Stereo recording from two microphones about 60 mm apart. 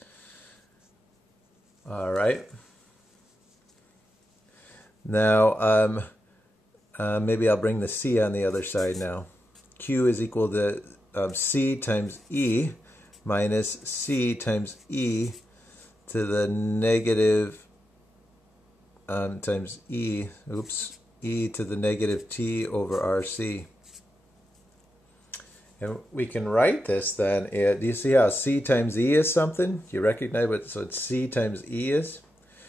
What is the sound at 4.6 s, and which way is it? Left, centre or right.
Speech, left.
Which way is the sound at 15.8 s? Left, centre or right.
Left.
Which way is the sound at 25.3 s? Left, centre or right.
Left.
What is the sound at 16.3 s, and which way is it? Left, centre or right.
Speech, left.